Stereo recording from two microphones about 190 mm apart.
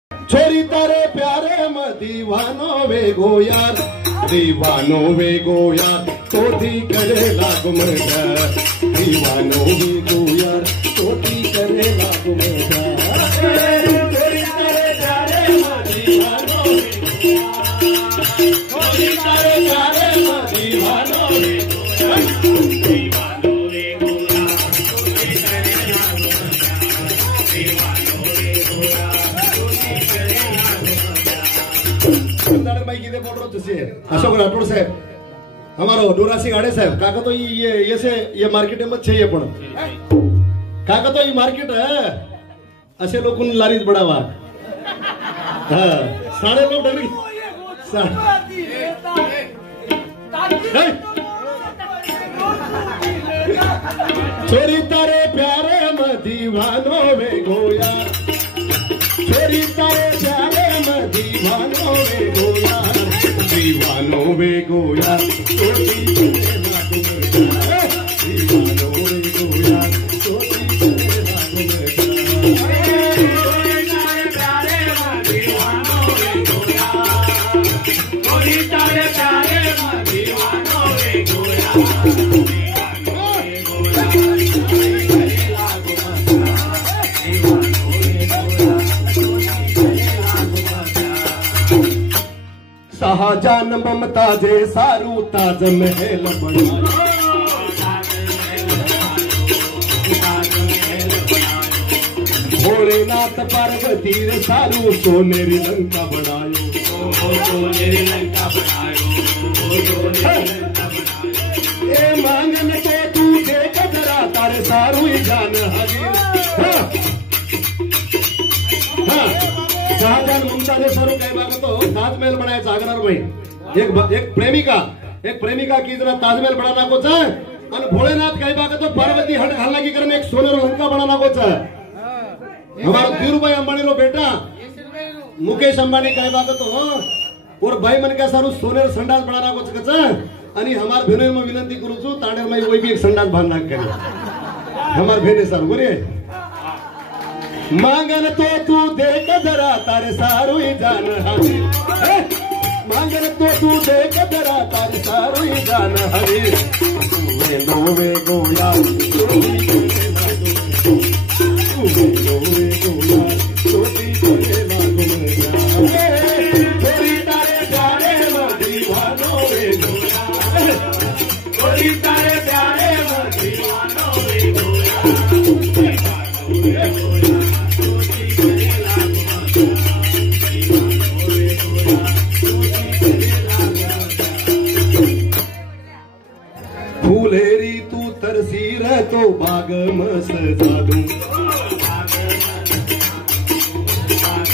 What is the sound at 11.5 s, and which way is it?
Music, 45° left (ahead or behind).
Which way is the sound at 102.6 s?
35° left (ahead or behind).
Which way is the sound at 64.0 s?
45° left (ahead or behind).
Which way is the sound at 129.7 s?
40° left (ahead or behind).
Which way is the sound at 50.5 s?
45° left (ahead or behind).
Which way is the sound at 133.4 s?
40° left (ahead or behind).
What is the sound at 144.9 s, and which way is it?
Speech, 40° left (ahead or behind).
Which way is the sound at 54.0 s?
45° left (ahead or behind).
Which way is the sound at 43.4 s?
40° left (ahead or behind).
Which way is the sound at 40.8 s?
40° left (ahead or behind).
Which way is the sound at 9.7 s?
45° left (ahead or behind).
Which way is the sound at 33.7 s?
45° left (ahead or behind).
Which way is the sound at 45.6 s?
40° left (ahead or behind).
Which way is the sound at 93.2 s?
20° left (ahead or behind).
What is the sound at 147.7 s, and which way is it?
Speech, 40° left (ahead or behind).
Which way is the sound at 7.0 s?
45° left (ahead or behind).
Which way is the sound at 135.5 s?
40° left (ahead or behind).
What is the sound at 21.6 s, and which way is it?
Music, 40° left (ahead or behind).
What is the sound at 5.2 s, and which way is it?
Music, 45° left (ahead or behind).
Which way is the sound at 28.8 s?
45° left (ahead or behind).